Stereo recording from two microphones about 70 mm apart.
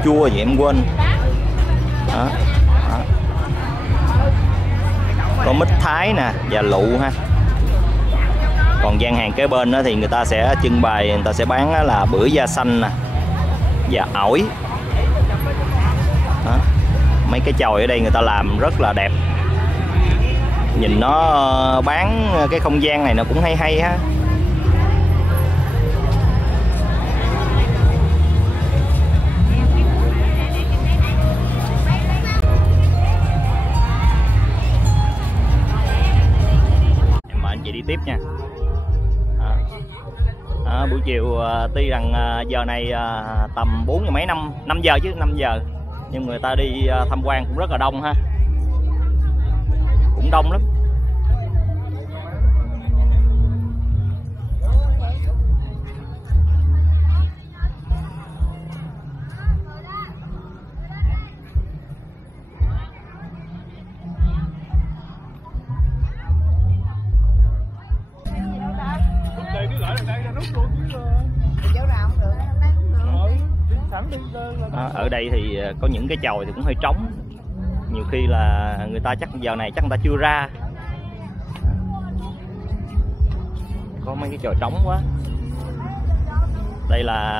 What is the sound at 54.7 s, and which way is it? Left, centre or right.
Vehicle, left.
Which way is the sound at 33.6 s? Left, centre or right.
Right.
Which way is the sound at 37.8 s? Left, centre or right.
Centre.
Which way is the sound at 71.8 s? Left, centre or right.
Left.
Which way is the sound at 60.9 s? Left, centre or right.
Right.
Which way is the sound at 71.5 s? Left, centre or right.
Left.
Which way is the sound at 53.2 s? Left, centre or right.
Right.